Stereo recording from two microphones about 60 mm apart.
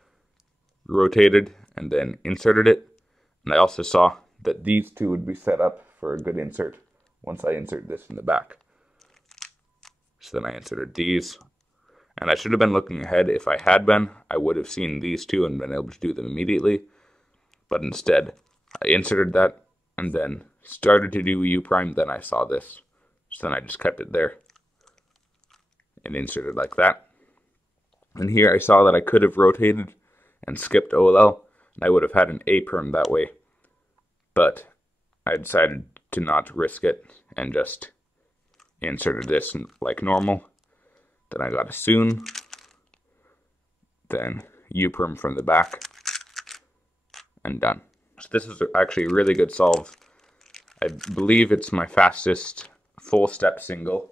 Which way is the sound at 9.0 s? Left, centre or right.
Centre.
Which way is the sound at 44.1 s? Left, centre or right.
Left.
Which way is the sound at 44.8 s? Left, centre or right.
Left.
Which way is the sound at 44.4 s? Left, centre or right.
Left.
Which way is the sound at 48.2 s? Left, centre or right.
Left.